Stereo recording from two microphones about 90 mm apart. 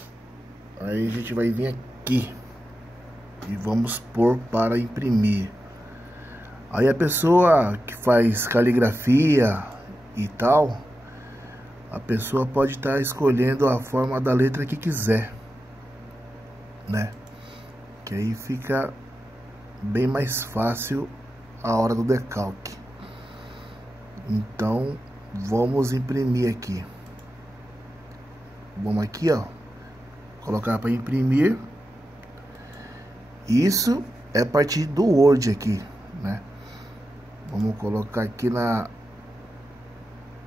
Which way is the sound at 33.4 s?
35° right (ahead or behind).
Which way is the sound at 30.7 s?
20° right (ahead or behind).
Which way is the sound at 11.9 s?
20° right (ahead or behind).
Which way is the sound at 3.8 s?
20° right (ahead or behind).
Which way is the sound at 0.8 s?
20° right (ahead or behind).